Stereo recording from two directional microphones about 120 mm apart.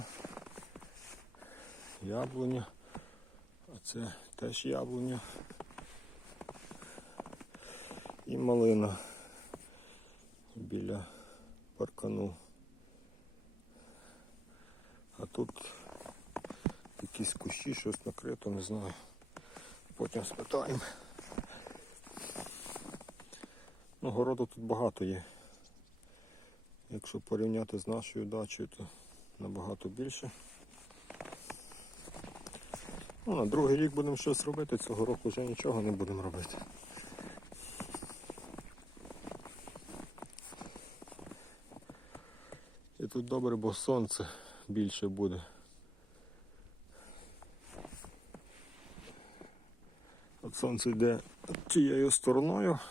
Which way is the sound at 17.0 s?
20° left (ahead or behind).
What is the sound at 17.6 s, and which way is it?
Speech, 35° left (ahead or behind).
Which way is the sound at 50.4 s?
25° left (ahead or behind).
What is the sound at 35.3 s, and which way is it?
Speech, 40° left (ahead or behind).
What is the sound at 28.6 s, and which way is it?
Speech, 15° left (ahead or behind).